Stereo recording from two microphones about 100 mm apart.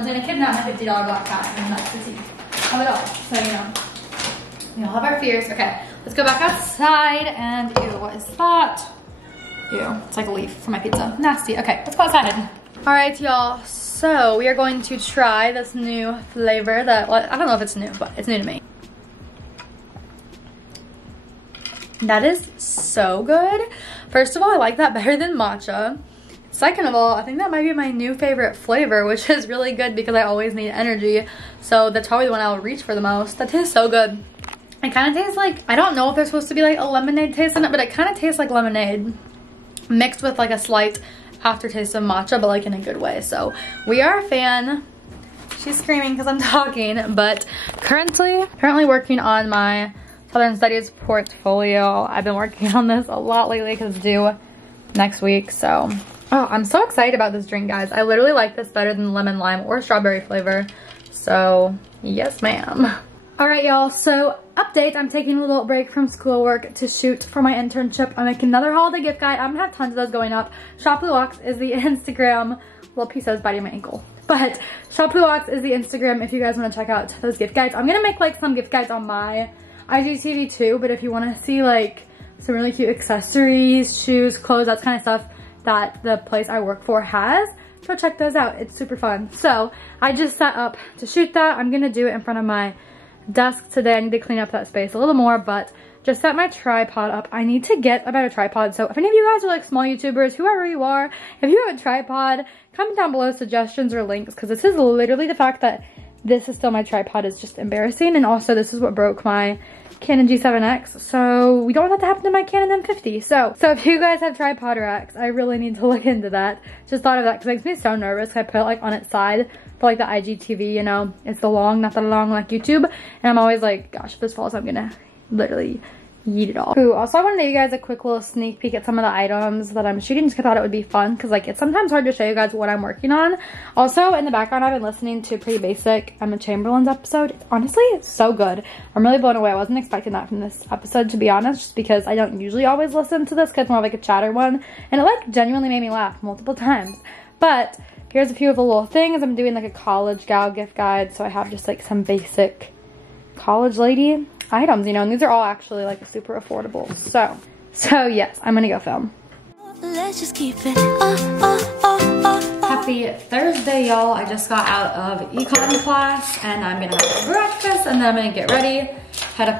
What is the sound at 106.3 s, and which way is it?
A woman's voice, 15° left (ahead or behind).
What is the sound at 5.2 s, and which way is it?
A woman's voice, 15° left (ahead or behind).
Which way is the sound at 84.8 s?
20° left (ahead or behind).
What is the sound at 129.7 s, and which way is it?
Speech, 20° left (ahead or behind).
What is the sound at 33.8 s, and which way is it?
A woman's voice, 15° left (ahead or behind).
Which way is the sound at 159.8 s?
Centre (ahead or behind).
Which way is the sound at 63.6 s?
20° left (ahead or behind).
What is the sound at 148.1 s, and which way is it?
Speech, 15° left (ahead or behind).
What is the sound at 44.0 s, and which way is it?
Speech, centre (ahead or behind).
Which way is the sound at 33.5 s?
5° left (ahead or behind).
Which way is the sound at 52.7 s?
15° left (ahead or behind).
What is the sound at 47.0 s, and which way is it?
A woman's voice, 15° right (ahead or behind).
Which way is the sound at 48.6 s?
Centre (ahead or behind).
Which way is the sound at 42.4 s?
15° left (ahead or behind).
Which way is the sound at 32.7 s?
10° left (ahead or behind).